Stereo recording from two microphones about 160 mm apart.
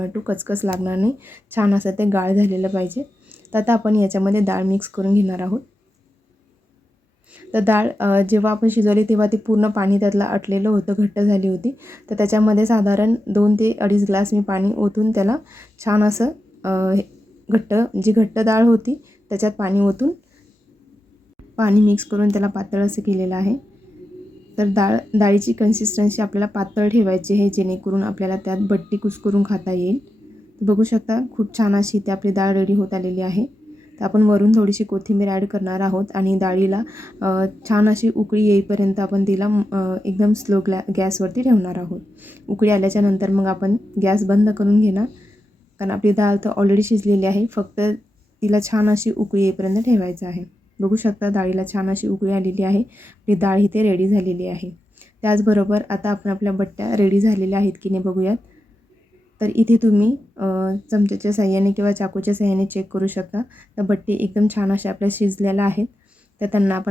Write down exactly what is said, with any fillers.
To कचकच लागणार नाही, छान असं ते गाळ झालेलं पाहिजे. तर आता आपण याच्यामध्ये डाळ मिक्स करून घेणार आहोत. तर डाळ जेव्हा आपण शिजवली तेव्हा ती पूर्ण पाणी त्यातलं आटलेलं होतं, घट्ट झाली होती. तर त्याच्यामध्ये साधारण दोन ते अडीच ग्लास मी पाणी ओतून त्याला छान असं घट्ट जी घट्ट डाळ होती त्याच्यात पाणी ओतून पाणी मिक्स करून त्याला पातळ असं केलेलं आहे. तर डाळ डाळीची कन्सिस्टन्सी आपल्याला पातळ ठेवायची आहे, जेणेकरून आपल्याला त्यात बट्टी कुस्करून खाता येईल. तर बघू शकता खूप छान अशी इथे आपली डाळ रेडी होत आलेली आहे. तर आपण वरून थोडीशी कोथिंबीर ॲड करणार आहोत आणि डाळीला छान अशी उकळी येईपर्यंत आपण तिला एकदम स्लो ग्लॅ गॅसवरती ठेवणार आहोत. उकळी आल्याच्या नंतर मग आपण गॅस बंद करून घेणार, कारण आपली डाळ तर ऑलरेडी शिजलेली आहे, फक्त तिला छान अशी उकळी येईपर्यंत ठेवायचं आहे. बघू शकता डाळीला छान अशी उकळी आलेली आहे, आपली डाळ इथे रेडी झालेली आहे. त्याचबरोबर आता आपण आपल्या बट्ट्या रेडी झालेल्या आहेत की नाही बघूयात. तर इथे तुम्ही चमच्याच्या साह्याने किंवा चाकूच्या साह्याने चेक करू शकता. तर बट्टी एकदम छान अशा आपल्या शिजलेल्या आहेत. तर त्यांना आपण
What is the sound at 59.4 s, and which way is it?
Speech, 15° right (ahead or behind).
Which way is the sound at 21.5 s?
15° right (ahead or behind).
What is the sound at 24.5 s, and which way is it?
A woman's voice, 15° right (ahead or behind).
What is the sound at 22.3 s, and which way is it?
Speech, 15° right (ahead or behind).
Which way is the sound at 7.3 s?
10° right (ahead or behind).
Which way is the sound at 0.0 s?
10° right (ahead or behind).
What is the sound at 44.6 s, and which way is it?
Speech, 15° right (ahead or behind).